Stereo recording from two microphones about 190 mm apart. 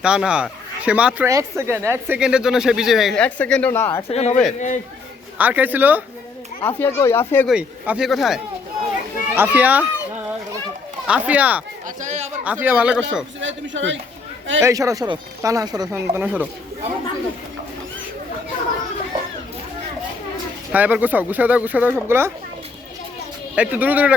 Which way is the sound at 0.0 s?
5° right (ahead or behind).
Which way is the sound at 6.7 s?
10° left (ahead or behind).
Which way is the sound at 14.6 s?
15° right (ahead or behind).